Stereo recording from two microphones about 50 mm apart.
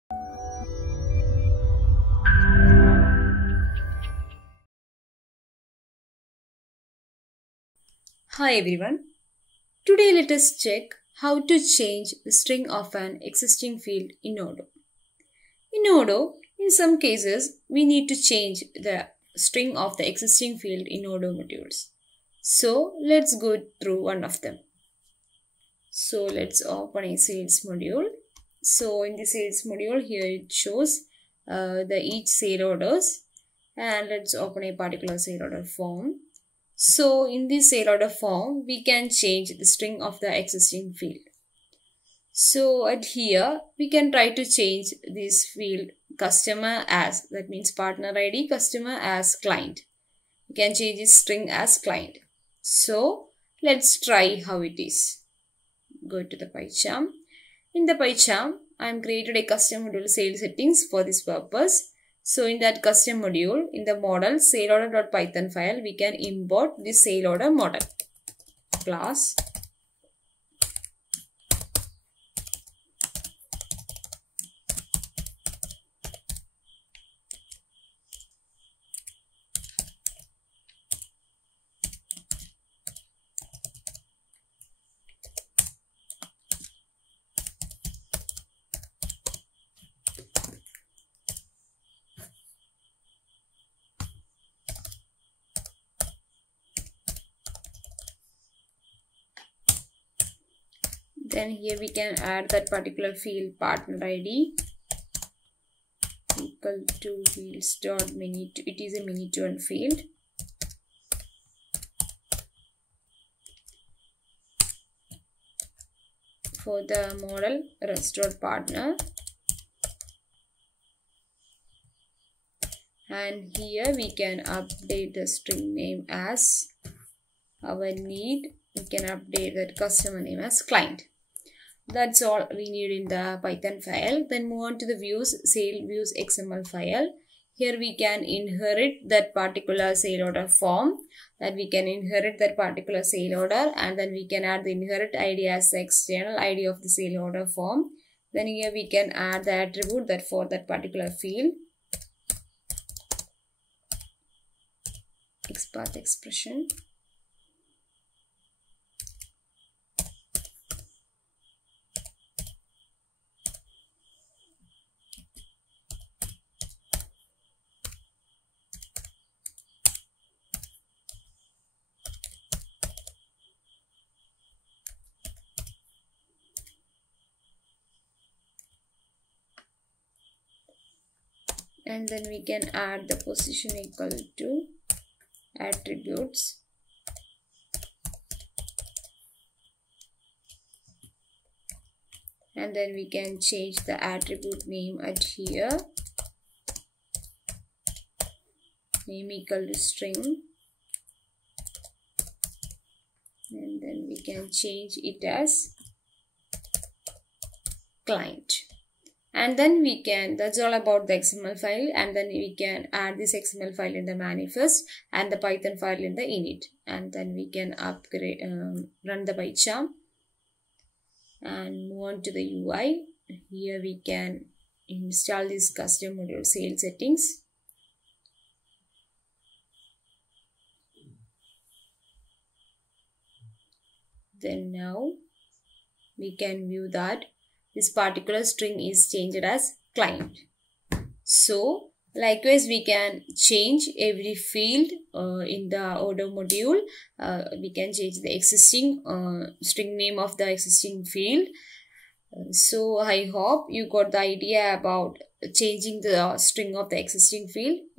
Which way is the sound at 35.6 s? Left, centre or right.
Centre.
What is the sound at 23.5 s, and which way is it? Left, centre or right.
Speech, centre.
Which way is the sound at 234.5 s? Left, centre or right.
Centre.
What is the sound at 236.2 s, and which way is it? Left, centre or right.
A woman's voice, centre.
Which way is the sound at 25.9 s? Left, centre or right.
Centre.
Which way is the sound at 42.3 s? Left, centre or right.
Centre.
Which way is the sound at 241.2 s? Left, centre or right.
Centre.